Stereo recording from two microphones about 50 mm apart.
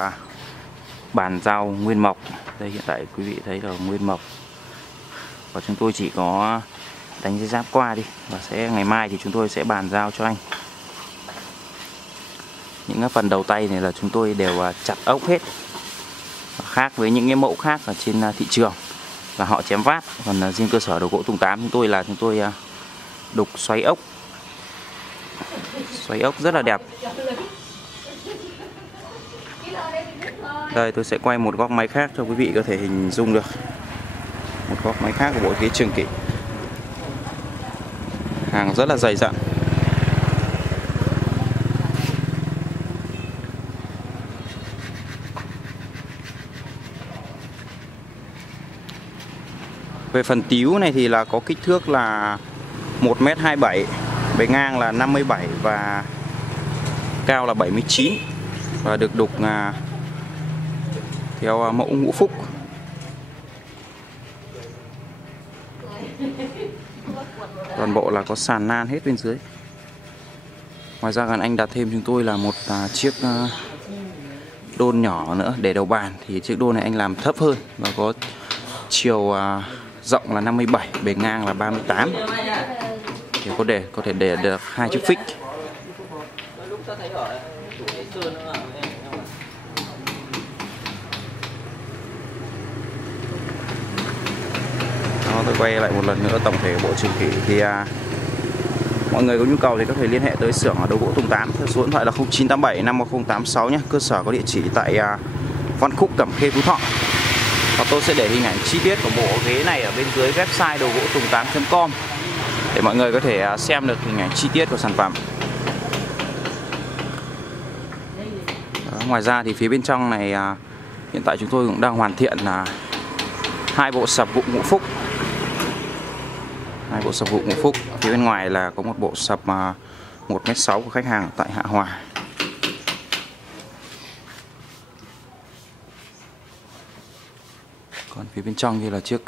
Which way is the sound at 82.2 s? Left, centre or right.
Centre.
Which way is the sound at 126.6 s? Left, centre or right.
Centre.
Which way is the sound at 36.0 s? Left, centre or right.
Left.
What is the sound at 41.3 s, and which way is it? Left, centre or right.
Vehicle, right.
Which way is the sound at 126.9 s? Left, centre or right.
Centre.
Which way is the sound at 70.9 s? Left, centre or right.
Centre.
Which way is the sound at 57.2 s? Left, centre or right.
Centre.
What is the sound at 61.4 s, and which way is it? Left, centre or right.
Speech, centre.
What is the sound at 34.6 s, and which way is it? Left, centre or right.
Speech, right.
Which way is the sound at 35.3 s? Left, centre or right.
Right.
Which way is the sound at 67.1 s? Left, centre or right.
Centre.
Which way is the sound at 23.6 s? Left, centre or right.
Centre.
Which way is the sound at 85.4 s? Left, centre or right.
Left.